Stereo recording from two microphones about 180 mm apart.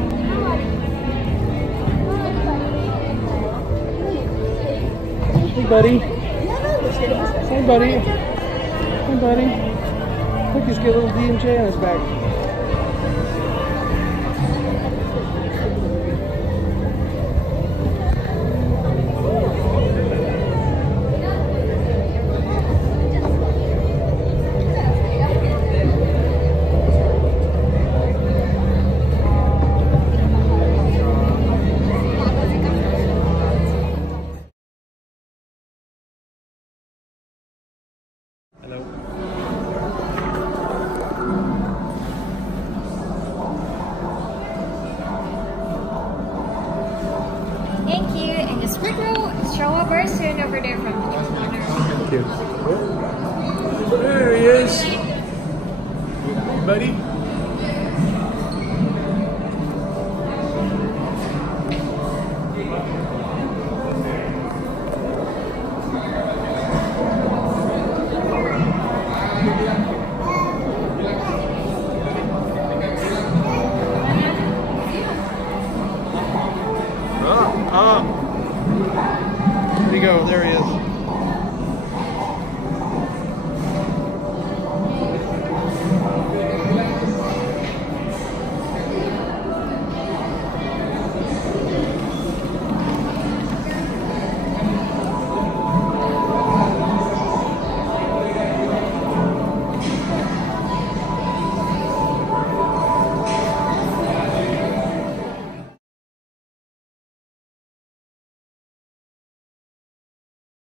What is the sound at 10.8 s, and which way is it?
Speech, 10° left (ahead or behind).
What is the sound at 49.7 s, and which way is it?
A woman's voice, 55° right (ahead or behind).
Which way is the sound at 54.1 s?
10° right (ahead or behind).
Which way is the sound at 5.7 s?
35° left (ahead or behind).